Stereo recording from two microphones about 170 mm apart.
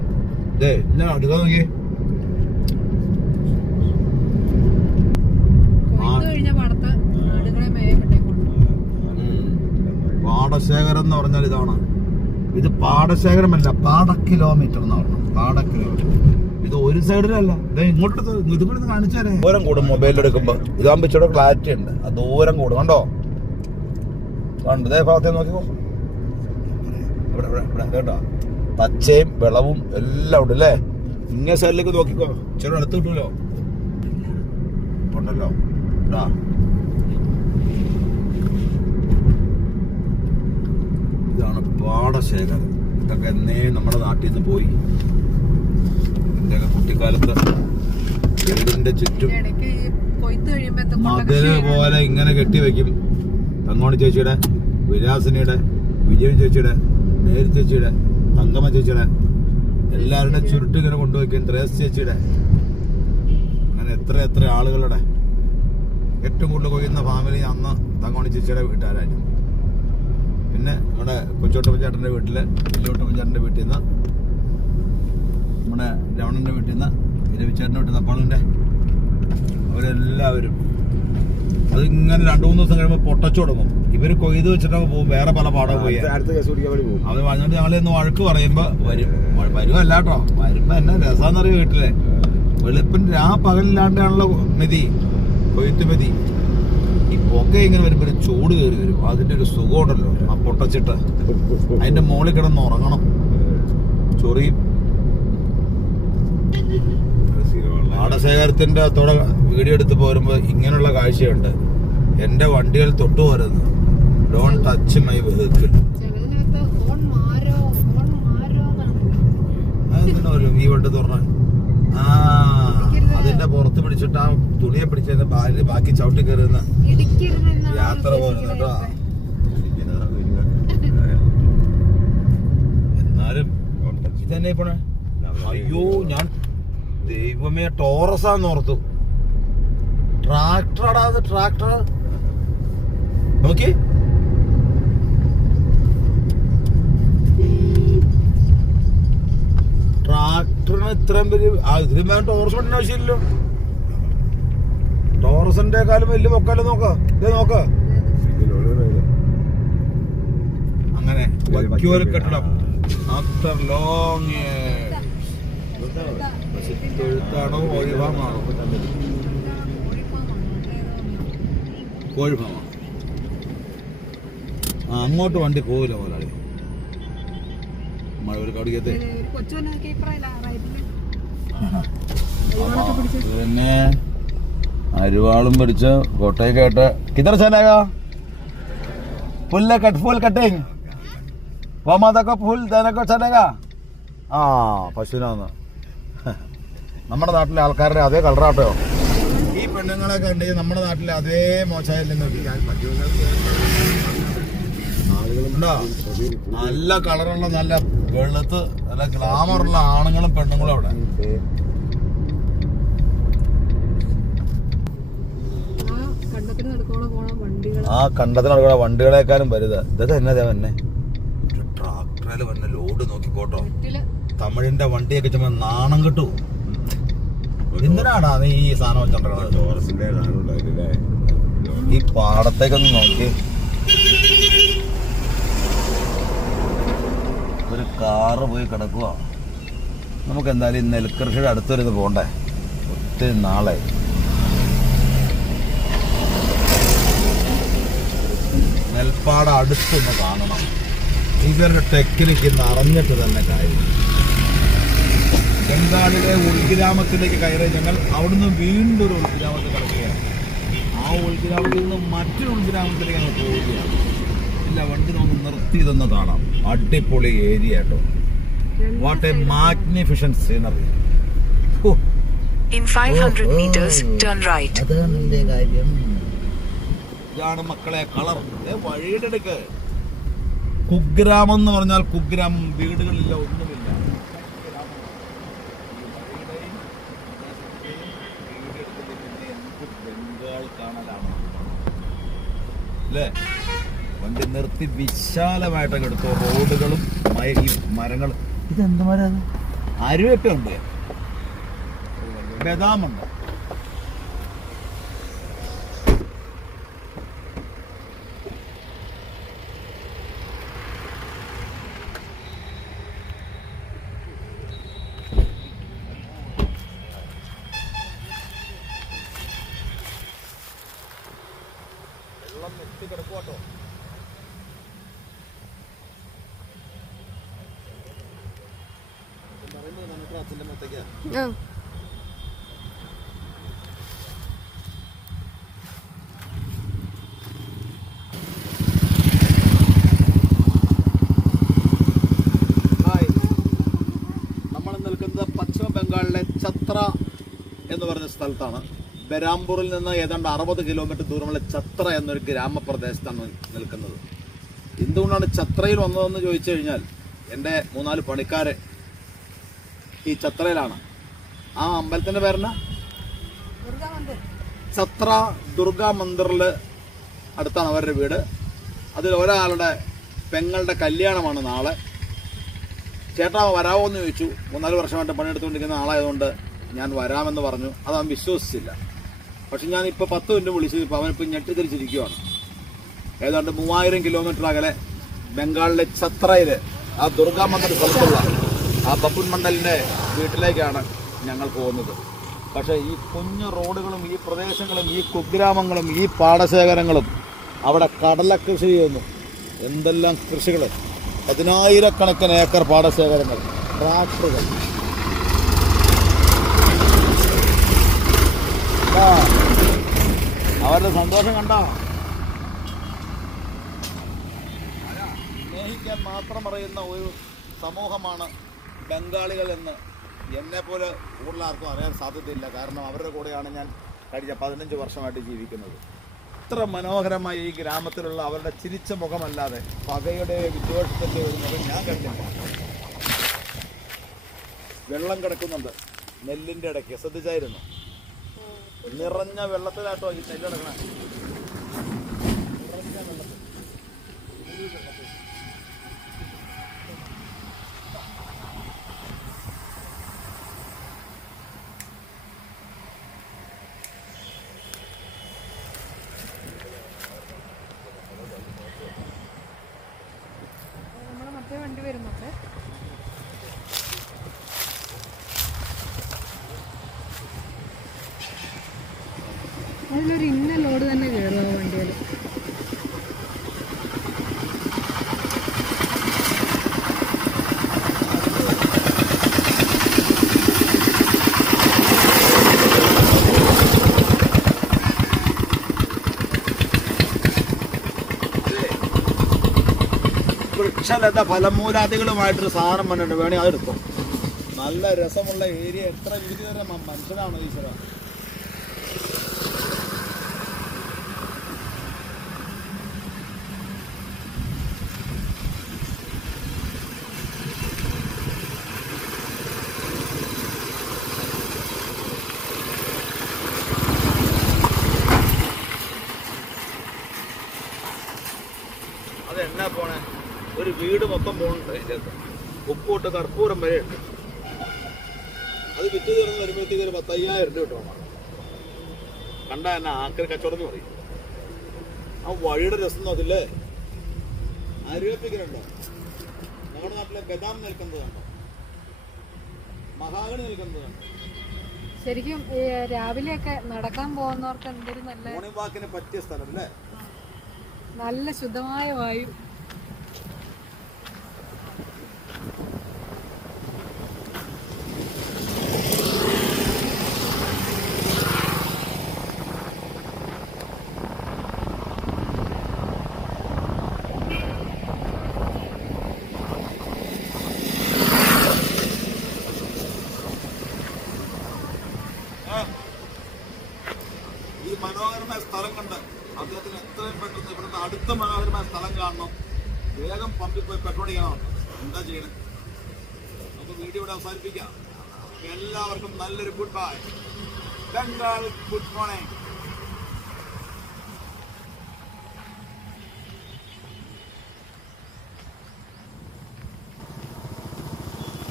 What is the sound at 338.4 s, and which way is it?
Vehicle, 35° right (ahead or behind).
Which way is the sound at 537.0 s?
65° left (ahead or behind).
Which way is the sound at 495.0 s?
45° left (ahead or behind).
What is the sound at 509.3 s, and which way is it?
Vehicle, centre (ahead or behind).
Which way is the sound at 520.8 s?
Centre (ahead or behind).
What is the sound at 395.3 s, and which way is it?
Speech, 15° right (ahead or behind).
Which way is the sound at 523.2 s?
Centre (ahead or behind).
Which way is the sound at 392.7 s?
5° left (ahead or behind).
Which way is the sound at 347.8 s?
5° left (ahead or behind).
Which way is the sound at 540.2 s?
30° left (ahead or behind).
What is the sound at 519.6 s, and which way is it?
Vehicle, centre (ahead or behind).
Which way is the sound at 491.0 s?
Centre (ahead or behind).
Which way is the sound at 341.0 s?
5° right (ahead or behind).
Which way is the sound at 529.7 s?
Centre (ahead or behind).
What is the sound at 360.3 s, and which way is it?
Speech, 10° left (ahead or behind).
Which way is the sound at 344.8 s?
5° left (ahead or behind).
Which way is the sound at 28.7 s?
35° right (ahead or behind).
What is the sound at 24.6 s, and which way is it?
Speech, 30° right (ahead or behind).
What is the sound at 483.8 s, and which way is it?
Vehicle, 25° right (ahead or behind).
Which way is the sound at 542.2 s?
5° right (ahead or behind).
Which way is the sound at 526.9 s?
40° left (ahead or behind).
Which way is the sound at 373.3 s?
5° left (ahead or behind).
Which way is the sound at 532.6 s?
15° left (ahead or behind).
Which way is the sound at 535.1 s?
60° left (ahead or behind).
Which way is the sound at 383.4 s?
10° left (ahead or behind).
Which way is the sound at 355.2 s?
5° left (ahead or behind).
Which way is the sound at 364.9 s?
10° left (ahead or behind).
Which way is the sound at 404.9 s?
Centre (ahead or behind).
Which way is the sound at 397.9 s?
45° right (ahead or behind).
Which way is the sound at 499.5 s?
30° left (ahead or behind).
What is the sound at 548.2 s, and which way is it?
Speech, 15° right (ahead or behind).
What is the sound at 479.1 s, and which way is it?
Vehicle, 5° right (ahead or behind).